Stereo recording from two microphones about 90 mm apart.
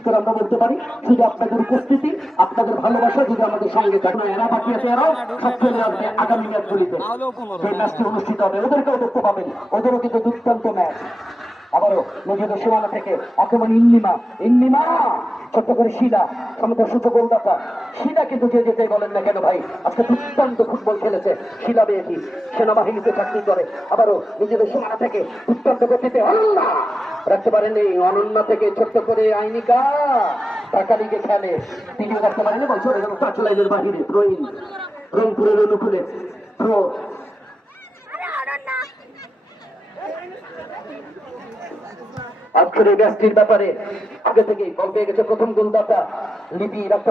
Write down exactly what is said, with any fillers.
আমরা বলতে পারি শুধু আপনাদের উপস্থিতি, আপনাদের ভালোবাসা যদি আমাদের সঙ্গে থাকে, এরা বাকি আছে, এরাও সব চলে আসবে আগামী ম্যাচগুলিতে। সেই ম্যাচটি অনুষ্ঠিত হবে, ওদেরকেও দেখতে পাবেন, ওদেরও কিন্তু দুর্দান্ত ম্যাচ। আবারও নিজেদের সীমানা থেকে একেবারে ইন্নিমা ইন্নিমা ছোট্ট করে শিলা সমুদ্র সূচক গোলদাতা শিলা কিন্তু যে যেতে বলেন না কেন ভাই, আজকে দুর্দান্ত ফুটবল খেলেছে শিলা বেয়েছি, সেনাবাহিনীতে চাকরি করে। আবারও নিজেদের সীমানা থেকে দুর্দান্ত গতিতে অনন্যা রাখতে পারেনি, অনন্যা থেকে ছোট্ট করে আইনিকা ঢাকা লিগে খেলে, তিনি রাখতে পারেনি বছর টাচ লাইনের বাহিরে রোহিন রংপুরের অনুকূলে প্রো আজকের এই ম্যাচটির ব্যাপারে আগে থেকেই বল পেয়ে গেছে প্রথম গোলদাতা লিপি।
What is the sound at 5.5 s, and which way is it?
A man's voice, 5° left (ahead or behind).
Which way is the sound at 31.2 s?
20° left (ahead or behind).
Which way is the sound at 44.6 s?
5° left (ahead or behind).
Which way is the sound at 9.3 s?
Centre (ahead or behind).